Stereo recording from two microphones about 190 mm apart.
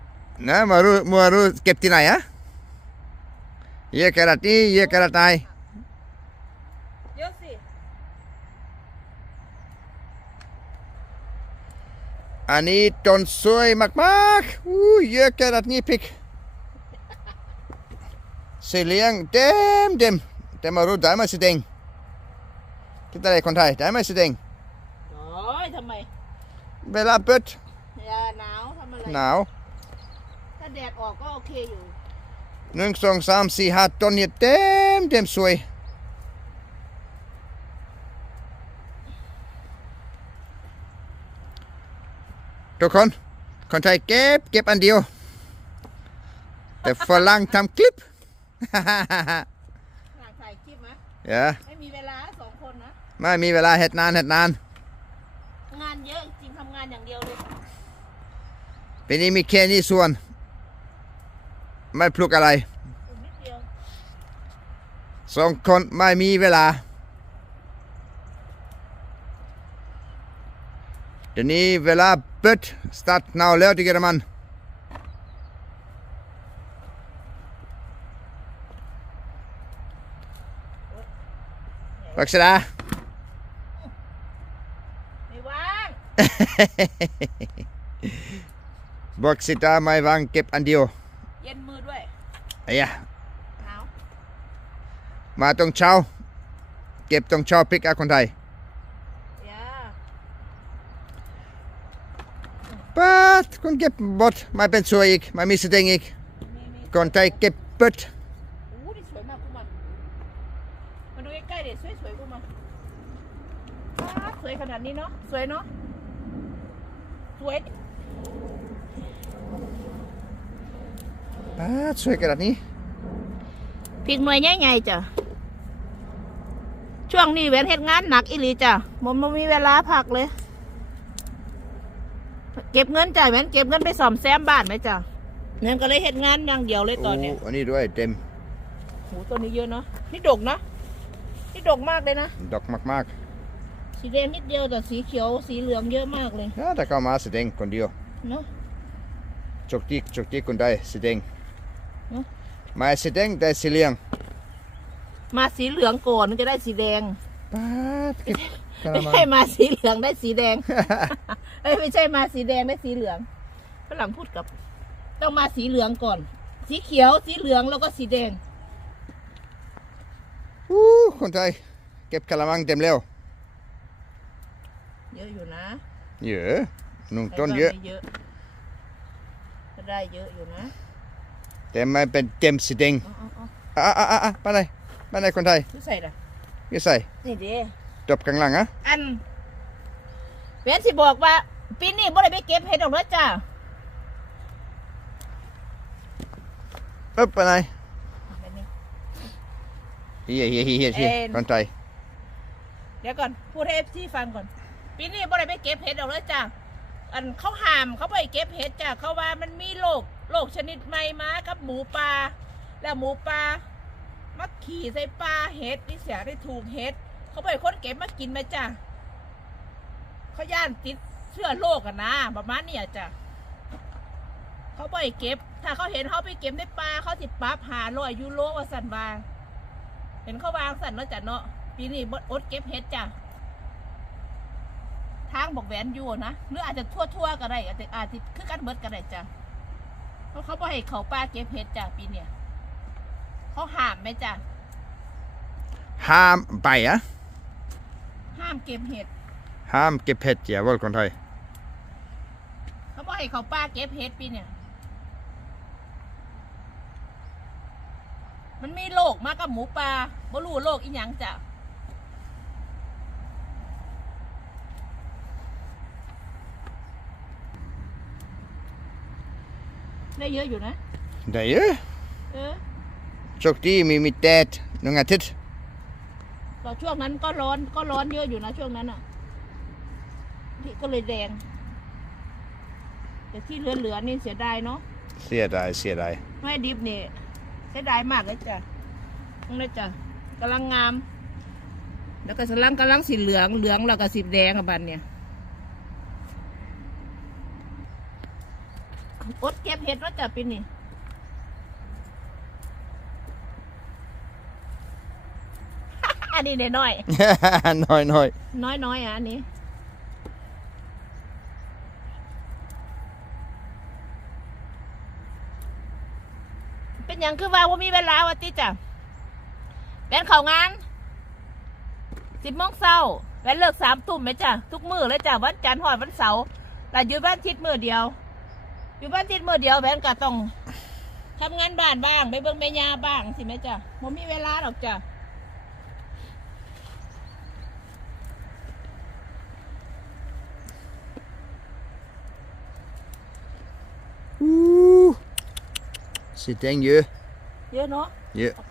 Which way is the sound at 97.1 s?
Centre (ahead or behind).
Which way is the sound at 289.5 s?
35° left (ahead or behind).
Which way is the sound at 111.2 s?
5° right (ahead or behind).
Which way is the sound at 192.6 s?
10° left (ahead or behind).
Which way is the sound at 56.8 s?
5° right (ahead or behind).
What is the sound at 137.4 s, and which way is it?
A woman's voice, centre (ahead or behind).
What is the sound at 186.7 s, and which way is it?
A woman's voice, 5° right (ahead or behind).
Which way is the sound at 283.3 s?
10° left (ahead or behind).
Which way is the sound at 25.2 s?
30° left (ahead or behind).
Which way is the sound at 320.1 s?
5° left (ahead or behind).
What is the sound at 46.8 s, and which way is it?
Speech, centre (ahead or behind).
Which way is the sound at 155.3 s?
10° left (ahead or behind).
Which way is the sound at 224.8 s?
Centre (ahead or behind).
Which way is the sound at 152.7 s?
Centre (ahead or behind).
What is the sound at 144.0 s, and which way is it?
Speech, 30° left (ahead or behind).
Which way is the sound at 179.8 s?
10° right (ahead or behind).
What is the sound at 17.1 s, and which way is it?
Chicken, 45° left (ahead or behind).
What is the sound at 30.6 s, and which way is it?
Speech, 40° left (ahead or behind).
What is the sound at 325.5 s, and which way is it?
A woman's voice, 10° left (ahead or behind).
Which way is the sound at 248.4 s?
Centre (ahead or behind).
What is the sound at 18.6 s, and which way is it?
Speech, centre (ahead or behind).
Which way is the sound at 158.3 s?
25° right (ahead or behind).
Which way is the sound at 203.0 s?
Centre (ahead or behind).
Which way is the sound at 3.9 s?
Centre (ahead or behind).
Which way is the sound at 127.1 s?
5° left (ahead or behind).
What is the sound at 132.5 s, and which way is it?
A woman's voice, 15° right (ahead or behind).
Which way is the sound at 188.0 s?
5° right (ahead or behind).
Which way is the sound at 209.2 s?
Centre (ahead or behind).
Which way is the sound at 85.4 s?
Centre (ahead or behind).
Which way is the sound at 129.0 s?
15° right (ahead or behind).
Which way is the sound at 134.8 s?
15° right (ahead or behind).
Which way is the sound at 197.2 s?
Centre (ahead or behind).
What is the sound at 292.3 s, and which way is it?
Speech, 50° left (ahead or behind).